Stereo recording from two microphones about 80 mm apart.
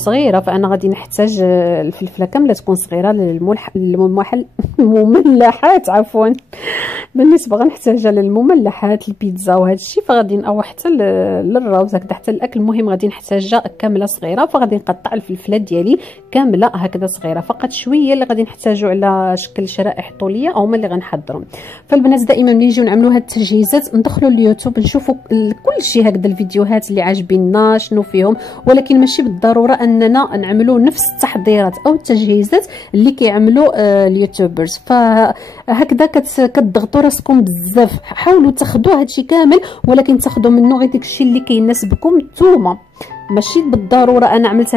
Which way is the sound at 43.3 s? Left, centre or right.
Left.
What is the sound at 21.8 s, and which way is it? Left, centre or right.
A woman's voice, left.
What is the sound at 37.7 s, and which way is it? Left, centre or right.
A woman's voice, left.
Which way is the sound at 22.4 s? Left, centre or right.
Left.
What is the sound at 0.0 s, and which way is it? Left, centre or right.
A woman's voice, centre.